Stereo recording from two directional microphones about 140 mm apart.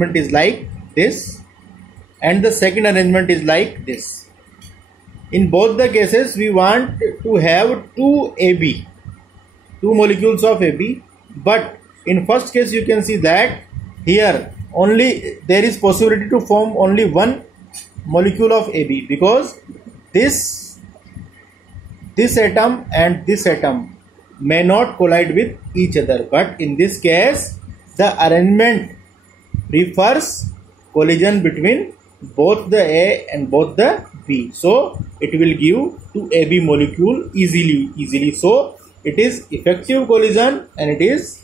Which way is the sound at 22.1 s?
20° left (ahead or behind).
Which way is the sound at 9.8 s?
10° left (ahead or behind).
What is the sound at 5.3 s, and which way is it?
Speech, 15° left (ahead or behind).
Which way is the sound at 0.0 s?
10° left (ahead or behind).